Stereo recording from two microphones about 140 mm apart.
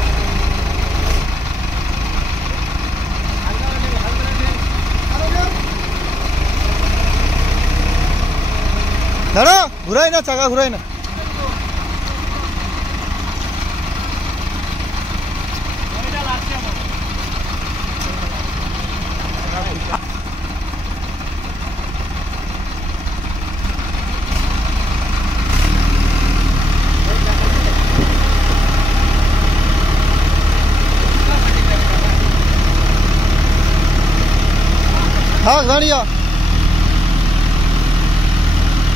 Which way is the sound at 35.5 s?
30° right (ahead or behind).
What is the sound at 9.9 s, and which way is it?
Speech, 20° right (ahead or behind).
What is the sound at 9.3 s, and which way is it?
Vehicle, 20° right (ahead or behind).